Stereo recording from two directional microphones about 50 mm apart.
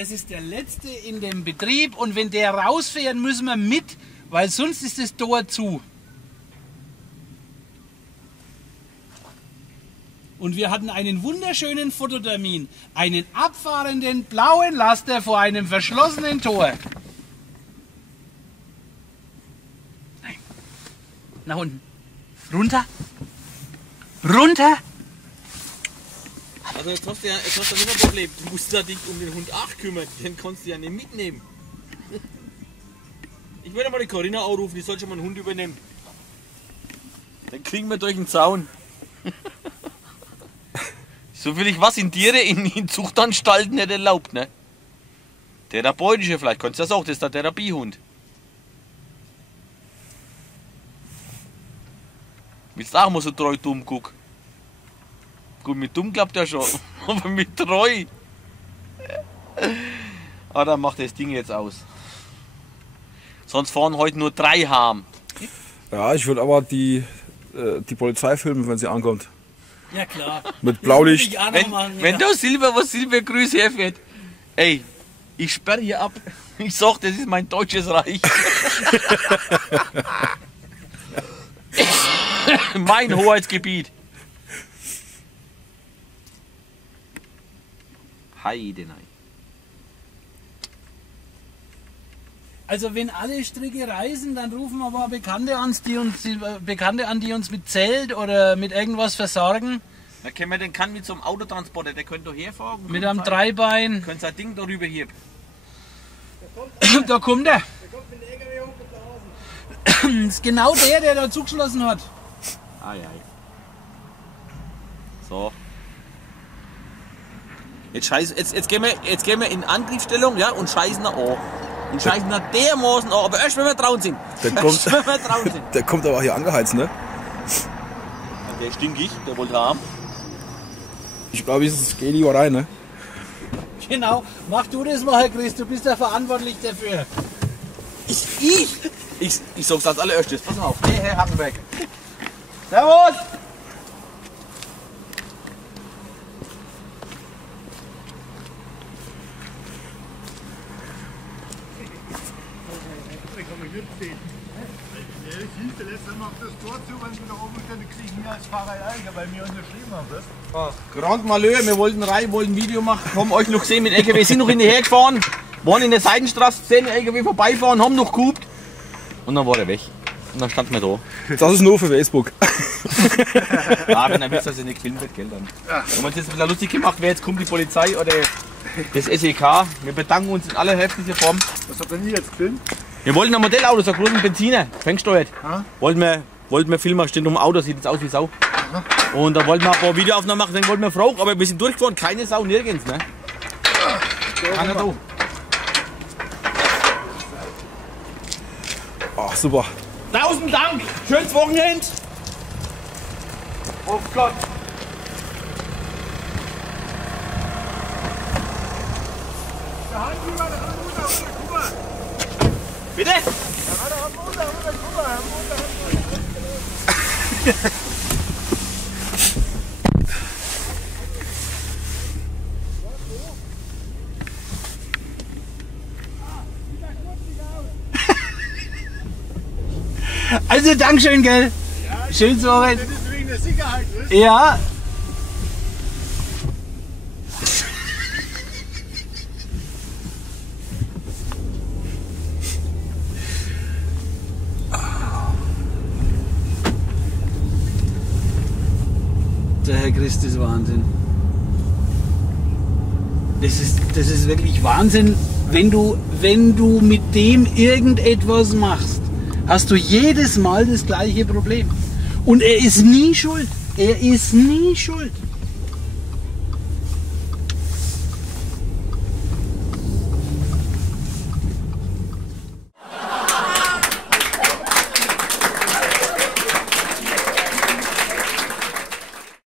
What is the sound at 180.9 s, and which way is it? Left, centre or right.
Speech, centre.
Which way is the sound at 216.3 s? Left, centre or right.
Centre.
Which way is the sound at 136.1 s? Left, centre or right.
Left.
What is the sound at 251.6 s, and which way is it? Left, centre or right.
Vehicle, centre.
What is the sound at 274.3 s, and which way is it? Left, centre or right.
Clapping, centre.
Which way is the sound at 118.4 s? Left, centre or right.
Centre.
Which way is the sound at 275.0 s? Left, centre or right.
Centre.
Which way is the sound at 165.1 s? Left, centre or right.
Centre.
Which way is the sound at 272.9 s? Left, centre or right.
Centre.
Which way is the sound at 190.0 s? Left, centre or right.
Right.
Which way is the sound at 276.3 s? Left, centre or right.
Centre.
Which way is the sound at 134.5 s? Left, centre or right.
Left.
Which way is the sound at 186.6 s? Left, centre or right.
Right.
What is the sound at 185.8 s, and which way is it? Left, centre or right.
Speech, right.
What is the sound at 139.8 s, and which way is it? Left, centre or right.
Speech, right.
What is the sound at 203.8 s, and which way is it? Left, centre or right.
Clip-clop, centre.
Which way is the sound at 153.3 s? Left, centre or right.
Centre.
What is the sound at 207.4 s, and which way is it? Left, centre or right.
Vehicle, right.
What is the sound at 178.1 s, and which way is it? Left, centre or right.
Speech, left.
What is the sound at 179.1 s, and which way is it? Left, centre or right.
Speech, centre.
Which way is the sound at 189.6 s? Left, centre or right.
Left.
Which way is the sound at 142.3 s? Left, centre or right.
Centre.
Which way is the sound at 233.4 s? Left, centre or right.
Centre.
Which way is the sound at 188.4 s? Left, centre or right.
Centre.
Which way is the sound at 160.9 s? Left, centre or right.
Centre.